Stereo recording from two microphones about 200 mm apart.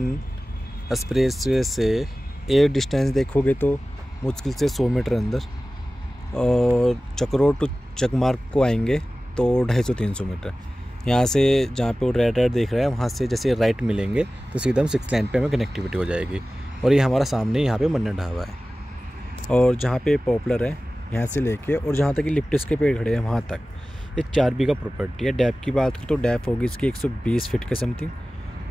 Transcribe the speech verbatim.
Expressway से air distance देखोगे तो मुश्किल से सौ मीटर अंदर, और चक्रोड टू चकमार्ग को आएंगे तो ढाई सौ तीन सौ मीटर। यहाँ से जहाँ पे वो रेड रेड देख रहा है वहाँ से जैसे राइट मिलेंगे तो सीधा हम सिक्स लाइन पे हमें कनेक्टिविटी हो जाएगी। और ये हमारा सामने यहाँ पे मन्ना ढाबा है, और जहाँ पे पॉपुलर है यहाँ से लेके और जहाँ तक लिप्टिस के पेड़ खड़े हैं वहाँ तक ये चार बीघा प्रॉपर्टी है। डैप की बात करें तो डैप होगी इसकी एक सौ बीस फीट के समथिंग,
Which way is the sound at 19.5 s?
10° left (ahead or behind).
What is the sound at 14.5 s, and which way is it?
Speech, 5° right (ahead or behind).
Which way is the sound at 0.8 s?
Centre (ahead or behind).